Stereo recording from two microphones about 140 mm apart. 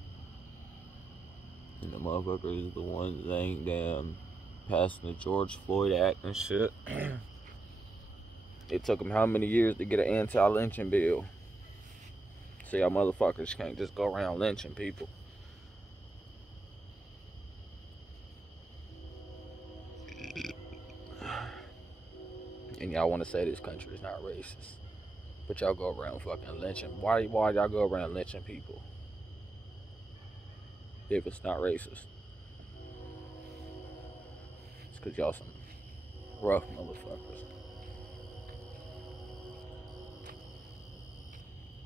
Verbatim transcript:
And the motherfuckers, the ones that ain't damn passing the George Floyd Act and shit. It took them how many years to get an anti-lynching bill? So y'all motherfuckers can't just go around lynching people. And y'all want to say this country is not racist, but y'all go around fucking lynching. Why, why y'all go around lynching people if it's not racist? It's because y'all some rough motherfuckers.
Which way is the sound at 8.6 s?
Centre (ahead or behind).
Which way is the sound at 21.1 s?
Centre (ahead or behind).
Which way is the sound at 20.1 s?
Centre (ahead or behind).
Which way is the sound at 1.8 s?
20° left (ahead or behind).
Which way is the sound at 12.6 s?
10° left (ahead or behind).